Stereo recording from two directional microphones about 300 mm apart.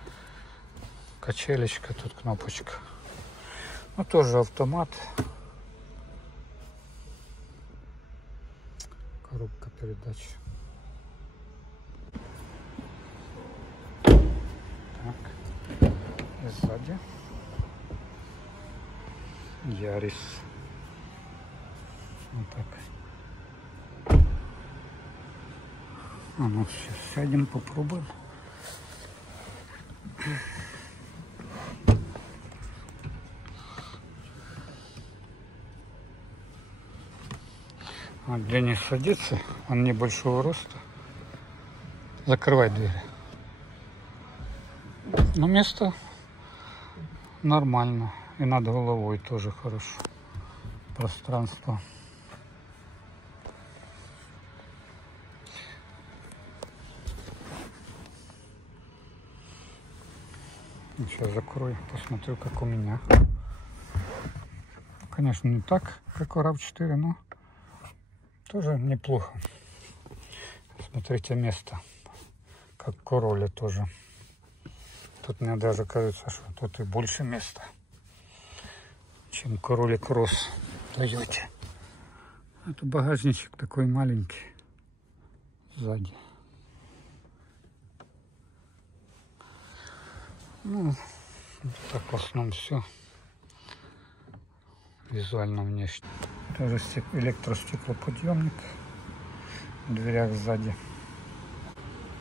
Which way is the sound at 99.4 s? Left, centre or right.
Centre.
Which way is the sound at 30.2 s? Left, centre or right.
Centre.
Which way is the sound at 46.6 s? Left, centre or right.
Centre.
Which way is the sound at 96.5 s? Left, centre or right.
Centre.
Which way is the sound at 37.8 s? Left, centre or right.
Centre.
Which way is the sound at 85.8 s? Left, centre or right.
Centre.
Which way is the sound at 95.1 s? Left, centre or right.
Centre.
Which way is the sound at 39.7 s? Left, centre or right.
Centre.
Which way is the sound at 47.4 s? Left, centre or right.
Centre.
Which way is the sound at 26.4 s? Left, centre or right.
Centre.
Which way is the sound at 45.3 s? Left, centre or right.
Centre.